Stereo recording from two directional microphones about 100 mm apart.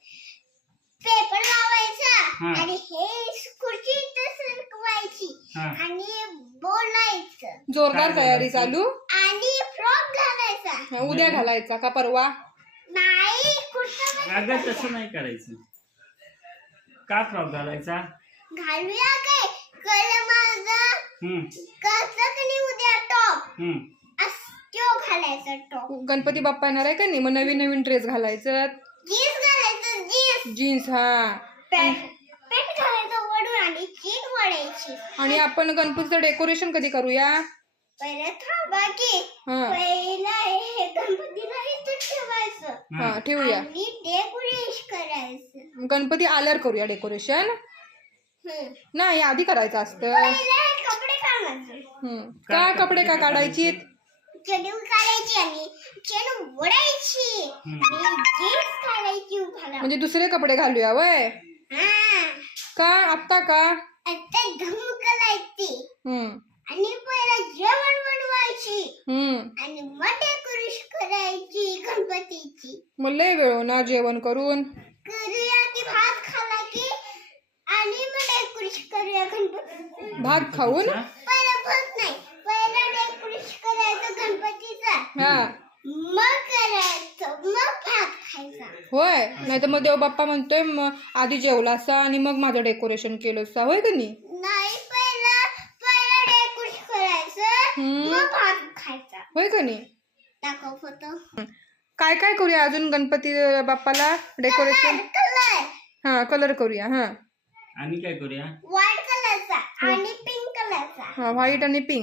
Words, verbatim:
Paper लावायचा आणि हे खुर्ची इथं सरकवायची आणि बोलायचं. जोरदार तयारी चालू. आणि फ्रॉक घालायचा. उद्या घालायचा का परवा? नाही, कुठं. अगं तसं नाही करायचं. का फ्रॉक घालायचा? घालूया काय कळलं माझं. कसं कधी उद्या टॉप असतो घालायचा. टॉप गणपती बाप्पा येणार आहे का नाही, मग नवीन नवीन ड्रेस घालायचं. जीन्स घालायचं. जीन्स जीन्स हा. पॅन्ट घालायचं वडून आणि चीन वडायची. आणि आपण गणपतीचं डेकोरेशन कधी करूया? पहिला थांबा की पहिला हे गणपतीला इथं ठेवायचं. हा ठेवूया. आणि डेकोरेशन करायचं. गणपती आल्यावर करूया डेकोरेशन. नाही आधी करायचं असतं. कपडे काढायचे. का कपडे का काढायची? चेन काढायची आणि चेन वडायची आणि जीन्स घालायची. म्हणजे दुसरे कपडे घालूया वय. का आता का आता धमक करायची आणि पहिला जेवण बनवायची आणि मग डेकोरेशन करायची गणपतीची. मग लय वेळ होणार जेवण करून. करूया की भात खाला की आणि मग डेकोरेशन करूया गणपती. भात खाऊन? पहिला भात नाही, पहिला डेकोरेशन करायचं गणपतीचा. हा मग करायचं मग भात खायचा. होय. नाही तर मग देव बाप्पा म्हणतोय मग आधी जेवला असा आणि मग माझं डेकोरेशन केलं असता. होय का नाही? नाही, पहिला पहिला डेकोरेशन करायचं मग भात खायचा. होय का नाही? दाखव फोटो. काय काय करूया अजून गणपती बाप्पाला डेकोरेशन? कलर. हा कलर करूया. हा आणि काय करूया? व्हाईट कलरचा आणि पिंक कलरचा. हा व्हाईट आणि पिंक.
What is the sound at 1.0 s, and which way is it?
Child singing, 40° right (ahead or behind).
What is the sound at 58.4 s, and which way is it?
A child's voice, 50° right (ahead or behind).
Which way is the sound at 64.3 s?
30° right (ahead or behind).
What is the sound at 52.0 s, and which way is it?
A child's voice, 60° right (ahead or behind).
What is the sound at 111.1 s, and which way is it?
A woman's voice, 35° right (ahead or behind).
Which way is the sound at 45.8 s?
55° right (ahead or behind).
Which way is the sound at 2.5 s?
35° right (ahead or behind).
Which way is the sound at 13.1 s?
40° right (ahead or behind).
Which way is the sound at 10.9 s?
75° right (ahead or behind).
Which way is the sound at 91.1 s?
55° right (ahead or behind).